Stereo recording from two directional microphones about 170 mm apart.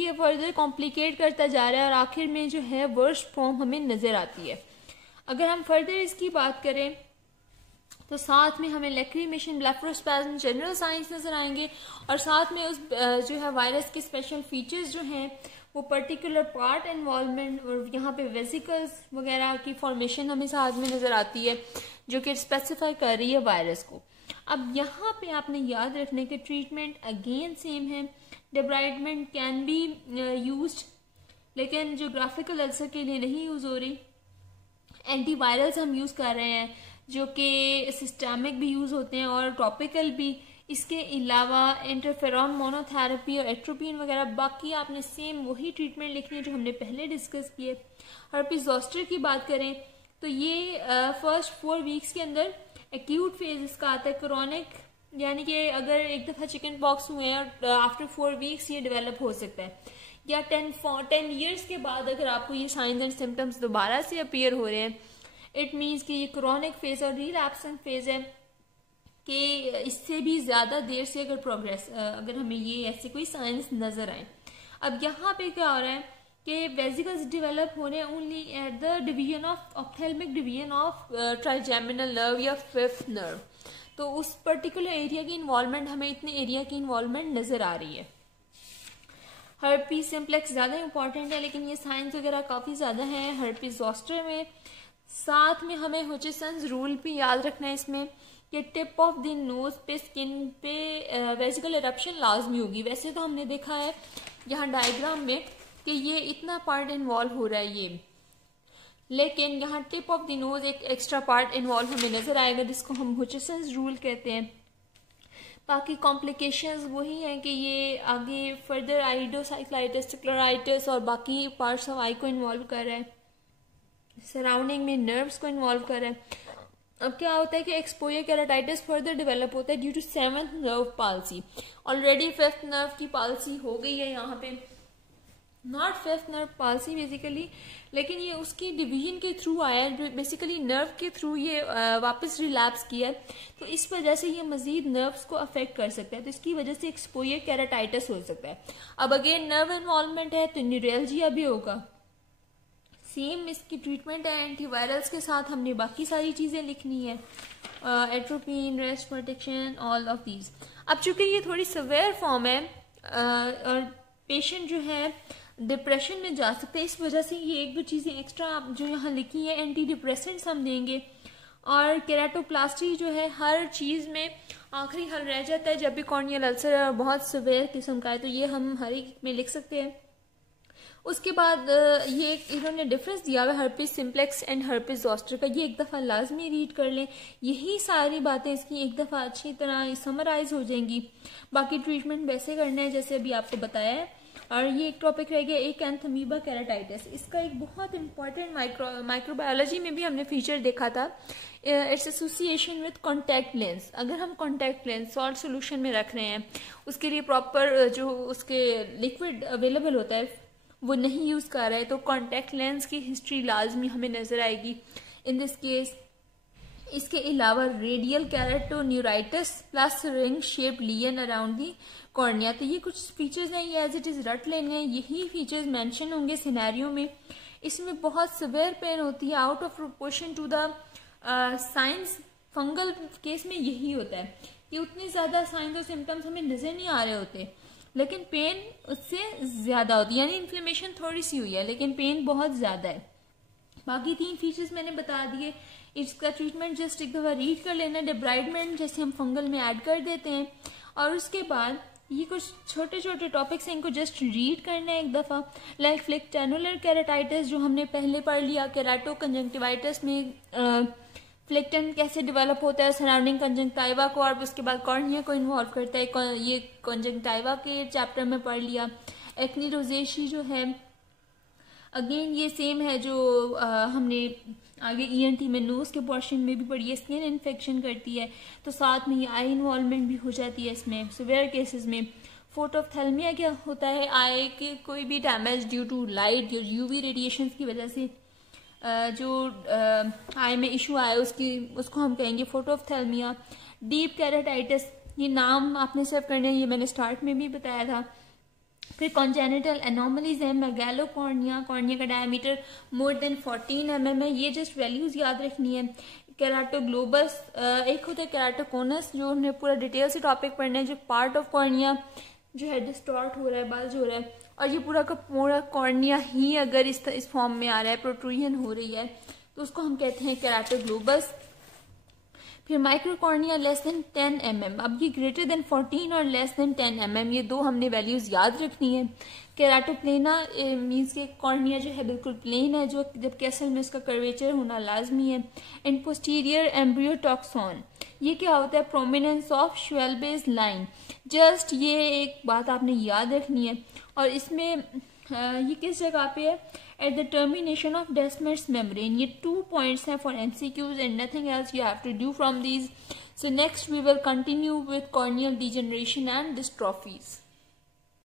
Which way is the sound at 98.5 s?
30° left (ahead or behind).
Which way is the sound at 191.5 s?
25° left (ahead or behind).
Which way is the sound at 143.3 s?
35° left (ahead or behind).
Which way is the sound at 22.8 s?
30° left (ahead or behind).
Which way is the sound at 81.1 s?
25° left (ahead or behind).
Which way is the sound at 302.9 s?
20° left (ahead or behind).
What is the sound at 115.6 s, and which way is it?
A woman's voice, 45° left (ahead or behind).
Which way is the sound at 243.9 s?
25° left (ahead or behind).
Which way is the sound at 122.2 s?
50° left (ahead or behind).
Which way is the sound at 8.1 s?
40° left (ahead or behind).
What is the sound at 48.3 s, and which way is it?
A woman's voice, 25° left (ahead or behind).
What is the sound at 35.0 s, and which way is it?
A woman's voice, 25° left (ahead or behind).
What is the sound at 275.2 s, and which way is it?
A woman's voice, 30° left (ahead or behind).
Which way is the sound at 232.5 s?
25° left (ahead or behind).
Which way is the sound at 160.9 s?
10° left (ahead or behind).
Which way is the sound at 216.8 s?
20° left (ahead or behind).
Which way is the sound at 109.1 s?
30° left (ahead or behind).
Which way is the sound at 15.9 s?
45° left (ahead or behind).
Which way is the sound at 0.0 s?
35° left (ahead or behind).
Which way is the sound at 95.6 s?
30° left (ahead or behind).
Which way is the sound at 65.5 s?
35° left (ahead or behind).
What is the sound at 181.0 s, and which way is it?
A woman's voice, 25° left (ahead or behind).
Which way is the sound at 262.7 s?
40° left (ahead or behind).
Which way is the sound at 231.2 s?
10° left (ahead or behind).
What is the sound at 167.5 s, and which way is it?
A woman's voice, 25° left (ahead or behind).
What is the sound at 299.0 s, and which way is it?
A woman's voice, 40° left (ahead or behind).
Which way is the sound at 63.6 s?
10° left (ahead or behind).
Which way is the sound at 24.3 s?
35° left (ahead or behind).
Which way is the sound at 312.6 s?
45° left (ahead or behind).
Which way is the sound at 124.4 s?
45° left (ahead or behind).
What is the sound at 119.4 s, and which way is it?
A woman's voice, 40° left (ahead or behind).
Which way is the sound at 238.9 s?
30° left (ahead or behind).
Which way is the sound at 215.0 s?
25° left (ahead or behind).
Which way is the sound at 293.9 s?
35° left (ahead or behind).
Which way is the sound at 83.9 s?
35° left (ahead or behind).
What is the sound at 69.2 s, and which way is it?
A woman's voice, 35° left (ahead or behind).